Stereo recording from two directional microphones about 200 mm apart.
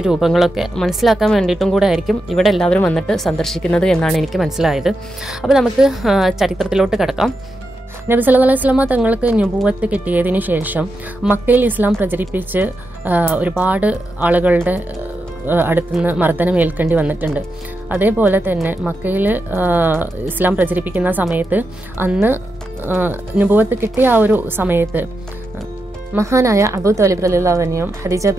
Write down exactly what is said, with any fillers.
രൂപങ്ങളൊക്കെ മനസ്സിലാക്കാൻ വേണ്ടിയിട്ടും കൂടെ ആയിരിക്കും ഇവിടെ എല്ലാവരും വന്നിട്ട് സന്ദർശിക്കുന്നത് എന്നാണ് എനിക്ക് മനസ്സിലായത്. അപ്പോൾ നമുക്ക് ചരിത്രത്തിലോട്ട് കിടക്കാം. നബി സല്ലല്ലാഹു അലൈഹി വസല്ലമ തങ്ങൾക്ക് നുബുവത്ത് കിട്ടിയതിന് ശേഷം മക്കയിൽ ഇസ്ലാം പ്രചരിപ്പിച്ച് ഒരുപാട് ആളുകളുടെ അടുത്തുനിന്ന് മർദ്ദനം ഏൽക്കേണ്ടി വന്നിട്ടുണ്ട്. അതേപോലെ തന്നെ മക്കയിൽ ഇസ്ലാം പ്രചരിപ്പിക്കുന്ന സമയത്ത് അന്ന് നുബുവത്ത് കിട്ടിയ ആ ഒരു സമയത്ത് മഹാനായ അബൂ ത്വാലിബ് റളിയല്ലാഹു അൻഹും ഖദീജ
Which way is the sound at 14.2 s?
10° right (ahead or behind).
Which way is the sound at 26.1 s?
15° right (ahead or behind).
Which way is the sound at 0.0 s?
Centre (ahead or behind).